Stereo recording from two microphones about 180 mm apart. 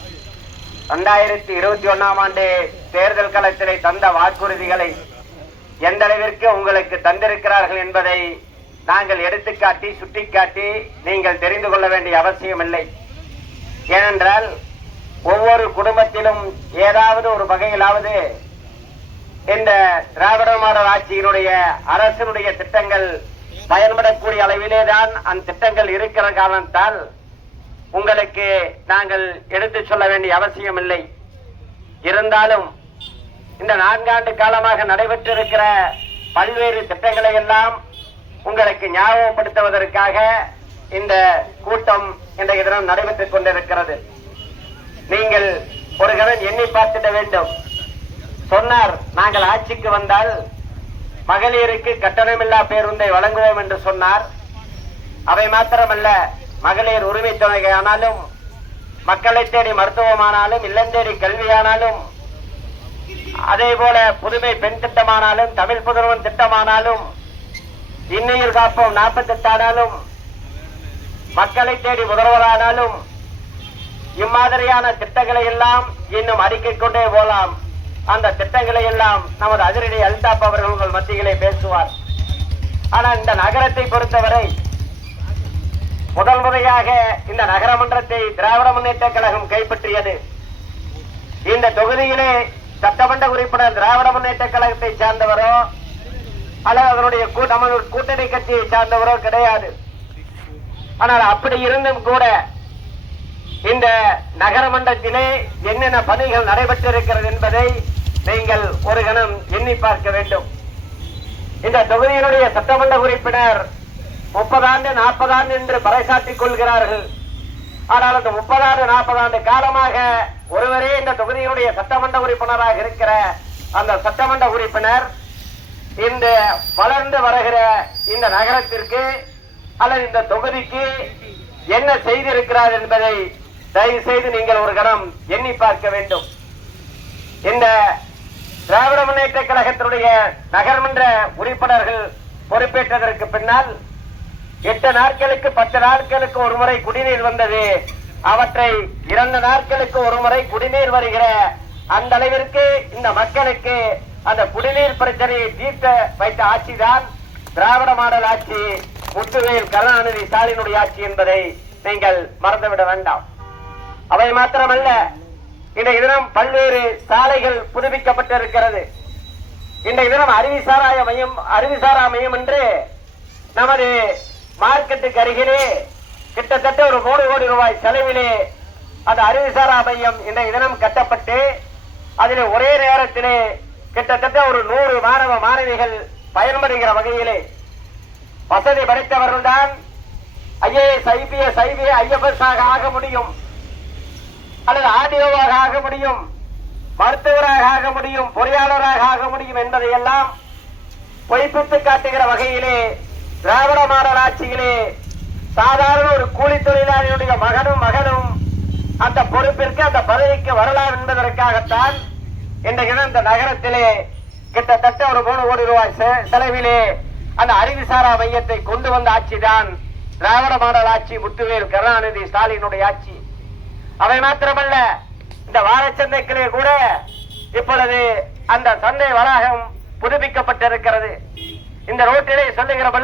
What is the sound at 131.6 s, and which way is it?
A man's voice, 20° left (ahead or behind).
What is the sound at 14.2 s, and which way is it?
A man's voice, 10° left (ahead or behind).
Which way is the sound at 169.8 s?
5° left (ahead or behind).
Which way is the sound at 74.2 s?
5° left (ahead or behind).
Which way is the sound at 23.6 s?
10° right (ahead or behind).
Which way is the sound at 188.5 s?
10° left (ahead or behind).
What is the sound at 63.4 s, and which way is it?
A man's voice, 5° left (ahead or behind).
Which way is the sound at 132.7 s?
Centre (ahead or behind).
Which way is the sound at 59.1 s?
10° left (ahead or behind).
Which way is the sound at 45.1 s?
10° left (ahead or behind).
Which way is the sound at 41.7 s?
15° left (ahead or behind).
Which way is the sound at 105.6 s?
15° left (ahead or behind).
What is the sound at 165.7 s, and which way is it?
A man's voice, 5° right (ahead or behind).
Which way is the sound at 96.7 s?
10° left (ahead or behind).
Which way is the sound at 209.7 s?
10° left (ahead or behind).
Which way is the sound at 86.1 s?
5° left (ahead or behind).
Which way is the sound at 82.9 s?
10° left (ahead or behind).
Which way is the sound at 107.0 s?
5° left (ahead or behind).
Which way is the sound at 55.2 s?
15° left (ahead or behind).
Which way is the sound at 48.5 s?
5° left (ahead or behind).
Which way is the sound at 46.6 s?
5° left (ahead or behind).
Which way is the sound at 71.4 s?
5° left (ahead or behind).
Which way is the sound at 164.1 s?
5° right (ahead or behind).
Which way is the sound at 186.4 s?
10° left (ahead or behind).